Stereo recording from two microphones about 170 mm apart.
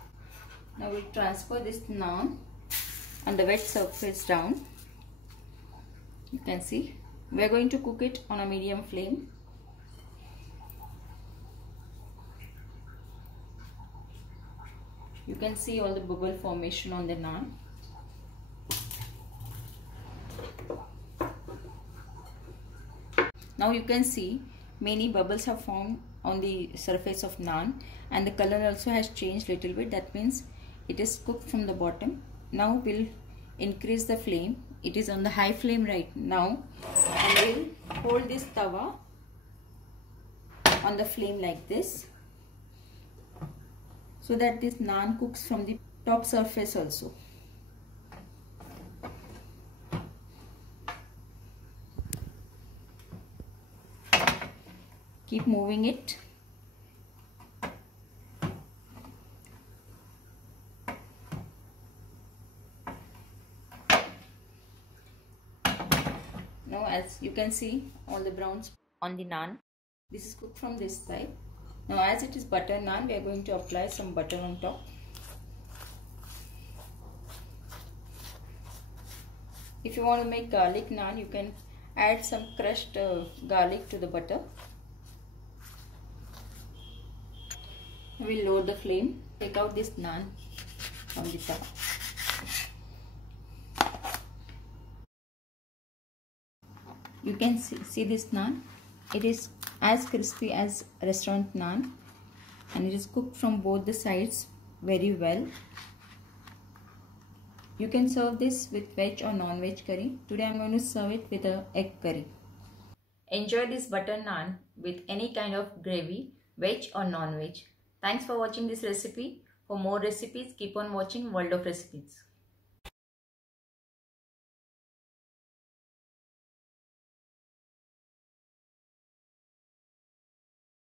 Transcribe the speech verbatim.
Now we transfer this now on the wet surface down. You can see we are going to cook it on a medium flame. You can see all the bubble formation on the naan. Now you can see many bubbles have formed on the surface of naan, and the color also has changed little bit. That means it is cooked from the bottom. Now we'll increase the flame. It is on the high flame right now, and we'll hold this tawa on the flame like this, so that this naan cooks from the top surface also. Keep moving it. Now as you can see all the browns on the naan. This is cooked from this side. Now as it is butter naan, we are going to apply some butter on top. If you want to make garlic naan, you can add some crushed uh, garlic to the butter. We will lower the flame. Take out this naan from the tawa. You can see, see this naan. It is as crispy as restaurant naan, and it is cooked from both the sides very well. You can serve this with veg or non-veg curry. Today I am going to serve it with a egg curry. Enjoy this butter naan with any kind of gravy, veg or non-veg. Thanks for watching this recipe. For more recipes, keep on watching World of Recipes.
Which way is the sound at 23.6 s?
70° left (ahead or behind).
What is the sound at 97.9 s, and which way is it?
A woman's voice, 45° left (ahead or behind).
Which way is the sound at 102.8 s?
50° left (ahead or behind).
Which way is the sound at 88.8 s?
40° left (ahead or behind).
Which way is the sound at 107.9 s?
55° left (ahead or behind).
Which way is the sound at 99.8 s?
45° left (ahead or behind).